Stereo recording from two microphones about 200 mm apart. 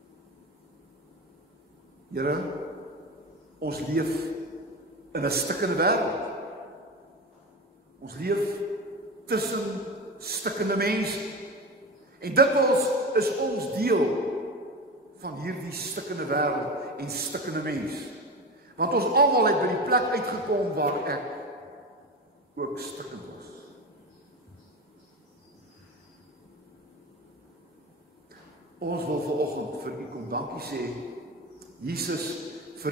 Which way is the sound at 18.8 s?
50° right (ahead or behind).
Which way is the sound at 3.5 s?
50° right (ahead or behind).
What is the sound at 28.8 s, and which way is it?
A man's voice, 50° right (ahead or behind).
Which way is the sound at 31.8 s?
50° right (ahead or behind).